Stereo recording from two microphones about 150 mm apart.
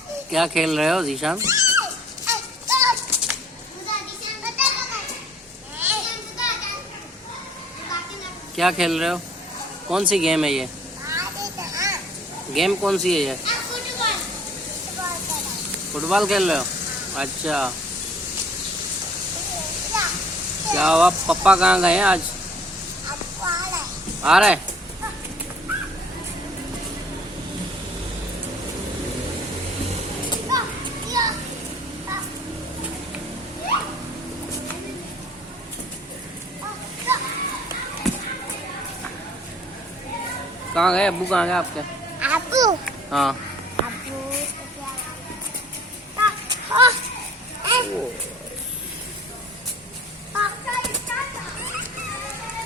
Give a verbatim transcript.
क्या खेल रहे हो जीशान? क्या खेल रहे हो? कौन सी गेम है ये? गेम कौन सी है ये? फुटबॉल खेल रहे हो? अच्छा, क्या हुआ? पापा कहाँ गए हैं आज? आ रहे? कहाँ गए अब्बू? कहाँ गए आपके? अब्बू? हाँ। अब्बू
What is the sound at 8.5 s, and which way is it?
Speech, centre (ahead or behind).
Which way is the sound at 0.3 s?
Centre (ahead or behind).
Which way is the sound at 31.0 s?
25° right (ahead or behind).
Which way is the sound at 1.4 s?
20° right (ahead or behind).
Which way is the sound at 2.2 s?
15° right (ahead or behind).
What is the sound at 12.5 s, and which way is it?
Speech, centre (ahead or behind).